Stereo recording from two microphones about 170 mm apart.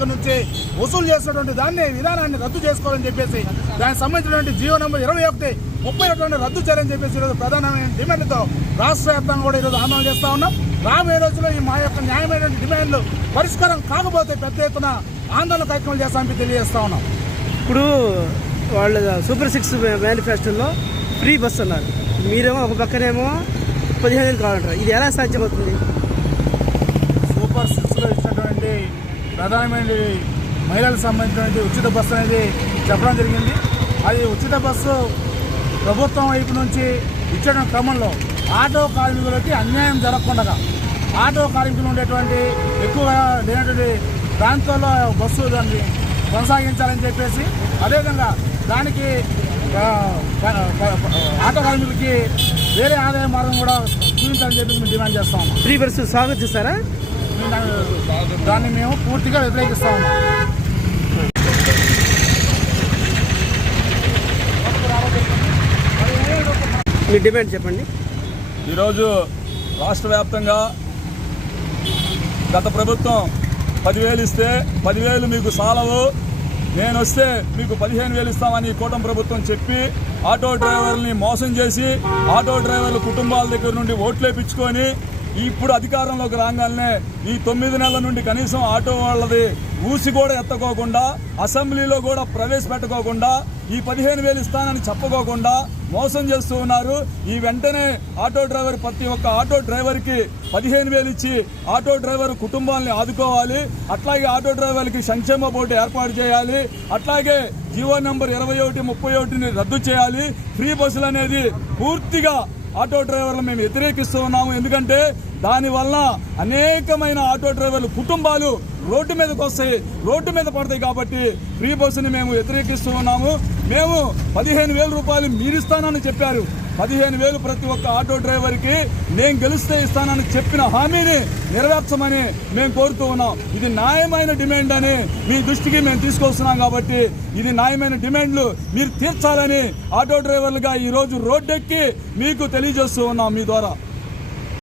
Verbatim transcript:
నుంచి వసూలు చేసినటువంటి దాన్ని విధానాన్ని రద్దు చేసుకోవాలని చెప్పేసి దానికి సంబంధించినటువంటి జీవో నెంబర్ ఇరవై ఒకటి ముప్పై ఒకటి రద్దు చేయాలని చెప్పేసి ఈరోజు ప్రధానమైన డిమాండ్లతో రాష్ట్ర వ్యాప్తంగా కూడా ఈరోజు ఆందోళన చేస్తా ఉన్నాం. రాబోయే రోజుల్లో ఈ మా యొక్క న్యాయమైనటువంటి డిమాండ్లు పరిష్కారం కాకపోతే పెద్ద ఎత్తున ఆందోళన కార్యక్రమాలు చేస్తామని తెలియజేస్తా ఉన్నాం. ఇప్పుడు వాళ్ళ సూపర్ సిక్స్ మేనిఫెస్టోలో ఫ్రీ బస్ అన్నారు, మీరేమో ఒక పక్కనేమో పదిహేను వేలు కావాలంటారు. ఇది ఎలా సాధ్యమవుతుంది? సూపర్ సిక్స్లో ఇచ్చినటువంటి ప్రధానమైన మహిళలకు సంబంధించినటువంటి ఉచిత బస్సు అనేది చెప్పడం జరిగింది. అది ఉచిత బస్సు ప్రభుత్వం వైపు నుంచి ఇచ్చడం క్రమంలో ఆటో కార్మికులకి అన్యాయం జరగకుండా ఆటో కార్మికులు ఉండేటువంటి ఎక్కువగా లేనటువంటి ప్రాంతాల్లో బస్సు దాన్ని కొనసాగించాలని చెప్పేసి, అదేవిధంగా దానికి ఆటో కార్మికులకి వేరే ఆదాయ మార్గం కూడా చూపించాలని చెప్పేసి మేము డిమాండ్ చేస్తా ఉన్నాం. Free bus స్వాగతిస్తారా? దాన్ని మేము పూర్తిగా వ్యతిరేకిస్తా ఉన్నాం. మీ డిమాండ్ చెప్పండి. ఈరోజు రాష్ట్ర వ్యాప్తంగా గత ప్రభుత్వం పదివేలు ఇస్తే పదివేలు మీకు సాలవు, నేను వస్తే మీకు పదిహేను వేలు ఇస్తామని కూటమి ప్రభుత్వం చెప్పి ఆటో డ్రైవర్లని మోసం చేసి ఆటో డ్రైవర్ల కుటుంబాల దగ్గర నుండి ఓట్లేపించుకొని ఇప్పుడు అధికారంలోకి రాగానే ఈ తొమ్మిది నెలల నుండి కనీసం ఆటో వాళ్ళది ఊసి కూడా ఎత్తకోకుండా, అసెంబ్లీలో కూడా ప్రవేశపెట్టుకోకుండా, ఈ పదిహేను వేలు ఇస్తానని చెప్పుకోకుండా మోసం చేస్తూ ఉన్నారు. ఈ వెంటనే ఆటో డ్రైవర్ ప్రతి ఒక్క ఆటో డ్రైవర్కి పదిహేను వేలు ఇచ్చి ఆటో డ్రైవర్ కుటుంబాలని ఆదుకోవాలి. అట్లాగే ఆటో డ్రైవర్లకి సంక్షేమ బోర్డు ఏర్పాటు చేయాలి. అట్లాగే జీవో నెంబర్ ఇరవై ఒకటి ముప్పై ఒకటిని రద్దు చేయాలి. ఫ్రీ బస్సులు అనేది పూర్తిగా ఆటో డ్రైవర్లు మేము వ్యతిరేకిస్తూ ఉన్నాము. ఎందుకంటే దానివల్ల అనేకమైన ఆటో డ్రైవర్లు కుటుంబాలు రోడ్డు మీదకి వస్తాయి, రోడ్డు మీద పడతాయి. కాబట్టి ఫ్రీ బస్సుని మేము వ్యతిరేకిస్తూ ఉన్నాము. మేము పదిహేను వేల రూపాయలు మీరిస్తానని చెప్పారు. పదిహేను వేలు ప్రతి ఒక్క ఆటో డ్రైవర్కి నేను గెలిస్తే ఇస్తానని చెప్పిన హామీని నెరవేర్చమని మేము కోరుతూ ఉన్నాం. ఇది న్యాయమైన డిమాండ్ అని మీ దృష్టికి మేము తీసుకొస్తున్నాం. కాబట్టి ఇది న్యాయమైన డిమాండ్లు మీరు తీర్చాలని ఆటో డ్రైవర్లుగా ఈరోజు రోడ్డెక్కి మీకు తెలియజేస్తూ ఉన్నాం మీ ద్వారా.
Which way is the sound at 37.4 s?
15° left (ahead or behind).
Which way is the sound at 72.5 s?
15° left (ahead or behind).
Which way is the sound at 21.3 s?
20° left (ahead or behind).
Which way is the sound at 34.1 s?
15° left (ahead or behind).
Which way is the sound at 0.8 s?
15° left (ahead or behind).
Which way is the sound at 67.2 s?
10° left (ahead or behind).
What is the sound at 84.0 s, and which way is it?
Speech, 10° left (ahead or behind).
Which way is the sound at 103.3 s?
15° left (ahead or behind).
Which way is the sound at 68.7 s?
10° left (ahead or behind).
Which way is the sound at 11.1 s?
35° left (ahead or behind).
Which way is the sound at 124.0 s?
20° left (ahead or behind).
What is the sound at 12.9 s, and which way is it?
Speech, 15° left (ahead or behind).